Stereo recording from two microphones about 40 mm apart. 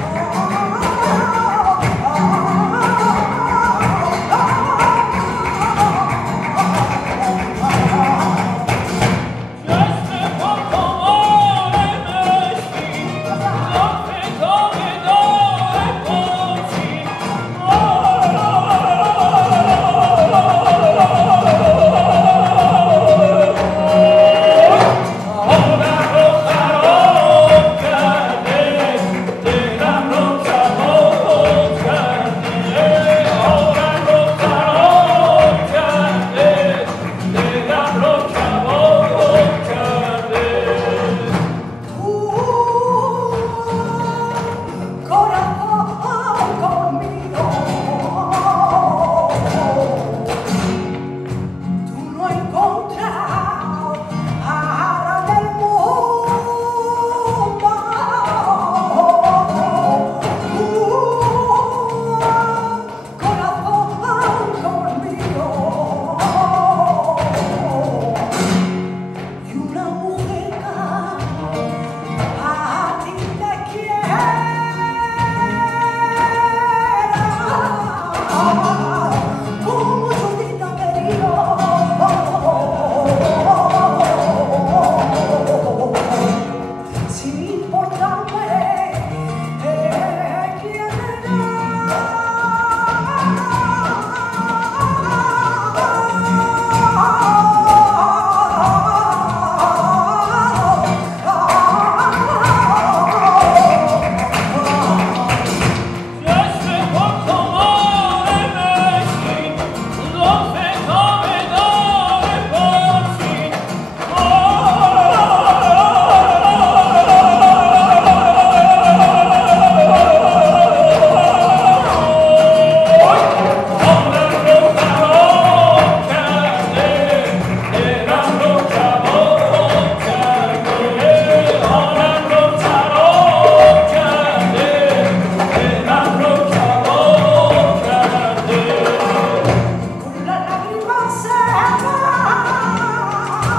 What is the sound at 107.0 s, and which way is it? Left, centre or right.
Music, centre.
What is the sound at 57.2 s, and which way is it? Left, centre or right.
Music, centre.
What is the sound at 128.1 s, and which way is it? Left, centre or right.
Music, centre.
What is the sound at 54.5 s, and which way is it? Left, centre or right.
Flamenco, centre.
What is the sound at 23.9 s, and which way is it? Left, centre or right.
Music, centre.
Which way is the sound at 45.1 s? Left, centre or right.
Centre.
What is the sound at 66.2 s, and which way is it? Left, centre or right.
Music, centre.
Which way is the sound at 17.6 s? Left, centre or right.
Centre.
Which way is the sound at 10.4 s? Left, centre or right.
Centre.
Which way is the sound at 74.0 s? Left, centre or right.
Centre.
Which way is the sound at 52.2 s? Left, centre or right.
Centre.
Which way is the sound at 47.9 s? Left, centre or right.
Centre.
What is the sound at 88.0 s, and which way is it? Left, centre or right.
Music, centre.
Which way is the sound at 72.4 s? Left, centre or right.
Centre.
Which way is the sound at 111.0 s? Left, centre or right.
Centre.